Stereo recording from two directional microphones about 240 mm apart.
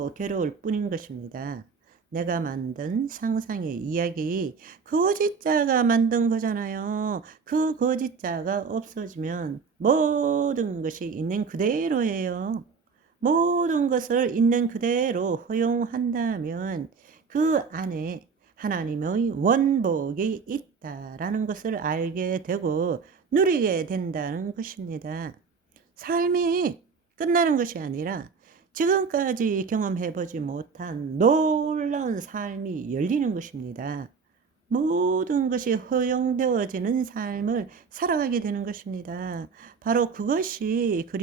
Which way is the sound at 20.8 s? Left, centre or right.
Right.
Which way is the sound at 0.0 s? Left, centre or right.
Right.